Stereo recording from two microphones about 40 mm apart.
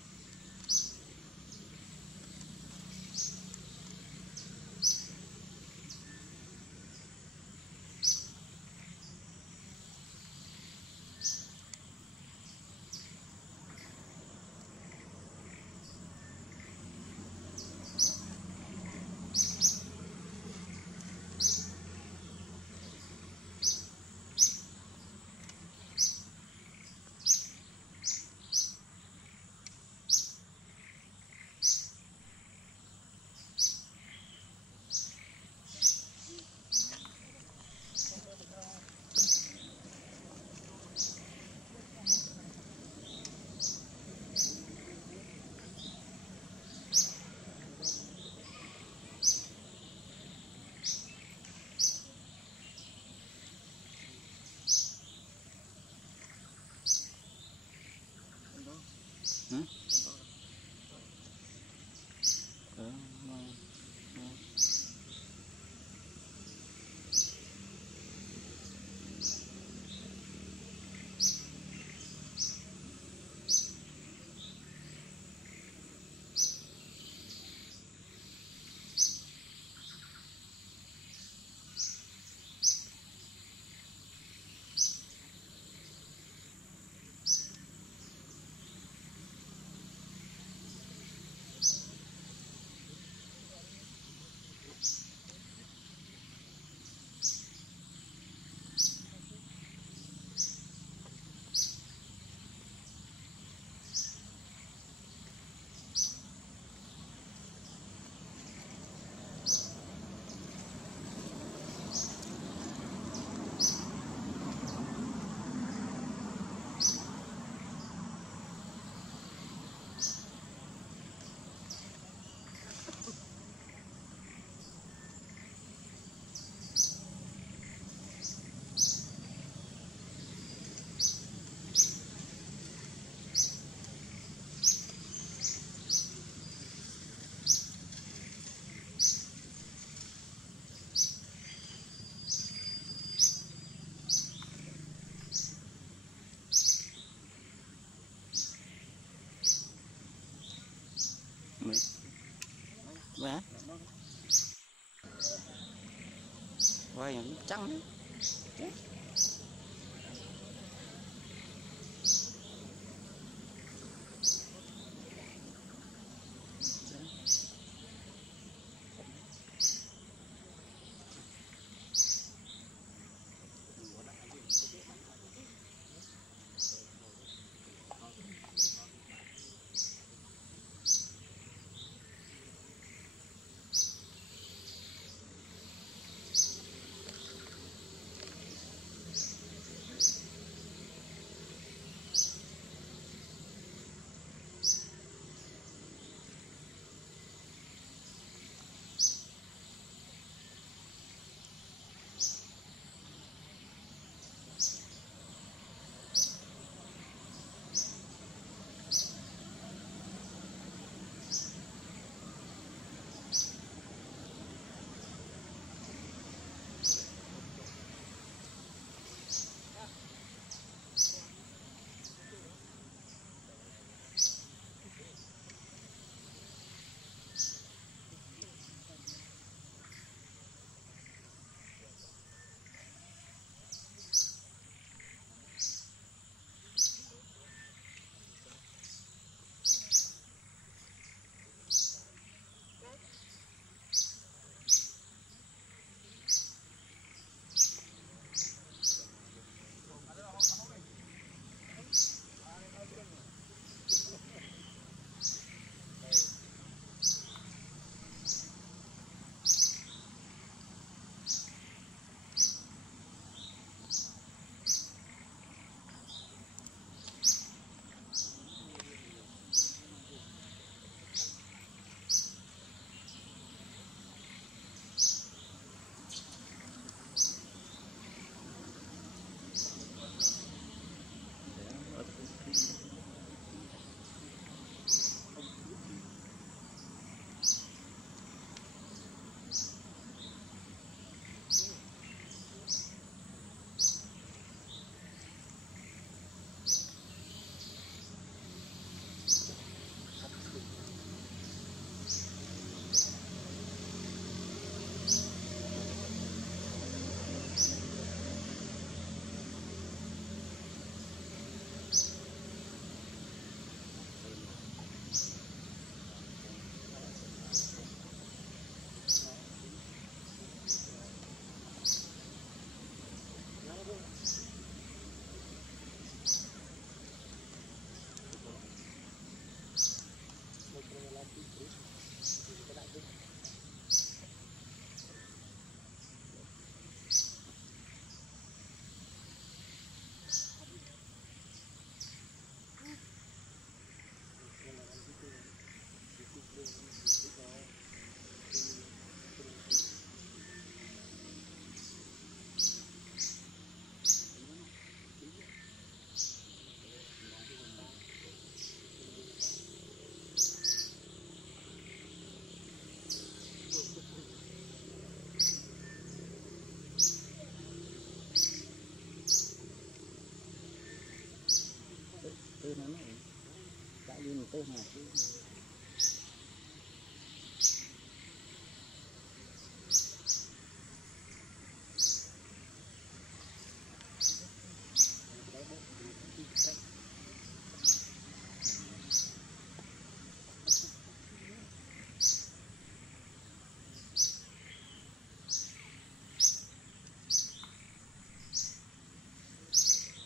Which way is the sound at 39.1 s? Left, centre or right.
Centre.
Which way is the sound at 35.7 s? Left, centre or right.
Centre.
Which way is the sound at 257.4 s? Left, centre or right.
Left.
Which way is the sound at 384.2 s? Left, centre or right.
Centre.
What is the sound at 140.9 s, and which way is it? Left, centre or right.
Chirp, centre.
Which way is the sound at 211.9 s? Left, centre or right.
Centre.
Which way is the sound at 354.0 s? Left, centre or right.
Centre.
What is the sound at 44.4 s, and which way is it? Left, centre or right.
Bird, centre.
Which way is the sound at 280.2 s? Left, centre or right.
Centre.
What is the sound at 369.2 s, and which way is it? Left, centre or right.
Bird, centre.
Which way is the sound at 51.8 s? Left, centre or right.
Centre.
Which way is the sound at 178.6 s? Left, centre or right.
Centre.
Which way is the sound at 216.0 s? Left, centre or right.
Centre.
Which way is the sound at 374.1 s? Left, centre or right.
Centre.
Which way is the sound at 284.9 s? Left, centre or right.
Centre.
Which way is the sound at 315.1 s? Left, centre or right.
Centre.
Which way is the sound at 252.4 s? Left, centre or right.
Centre.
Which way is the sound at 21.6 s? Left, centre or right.
Centre.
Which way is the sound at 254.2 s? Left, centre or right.
Centre.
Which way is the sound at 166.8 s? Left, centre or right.
Centre.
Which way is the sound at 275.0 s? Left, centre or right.
Centre.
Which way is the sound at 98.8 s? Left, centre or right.
Centre.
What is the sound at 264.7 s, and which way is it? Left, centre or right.
Bird, centre.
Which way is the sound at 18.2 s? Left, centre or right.
Centre.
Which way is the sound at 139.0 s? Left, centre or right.
Centre.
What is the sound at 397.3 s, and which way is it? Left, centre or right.
Chirp, centre.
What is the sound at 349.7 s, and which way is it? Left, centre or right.
Bird, centre.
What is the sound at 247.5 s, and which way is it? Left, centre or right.
Chirp, centre.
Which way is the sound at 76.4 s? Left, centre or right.
Centre.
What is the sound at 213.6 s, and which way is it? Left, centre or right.
Vehicle, centre.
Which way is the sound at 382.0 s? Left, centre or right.
Centre.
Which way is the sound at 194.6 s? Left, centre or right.
Centre.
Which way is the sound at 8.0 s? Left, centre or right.
Centre.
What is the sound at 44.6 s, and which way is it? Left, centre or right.
Bird, centre.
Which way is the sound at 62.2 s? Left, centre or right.
Centre.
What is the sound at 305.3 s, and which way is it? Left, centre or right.
Music, centre.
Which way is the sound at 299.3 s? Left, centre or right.
Centre.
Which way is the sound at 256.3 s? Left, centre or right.
Left.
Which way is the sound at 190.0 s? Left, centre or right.
Centre.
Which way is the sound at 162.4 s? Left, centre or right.
Centre.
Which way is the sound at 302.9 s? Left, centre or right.
Centre.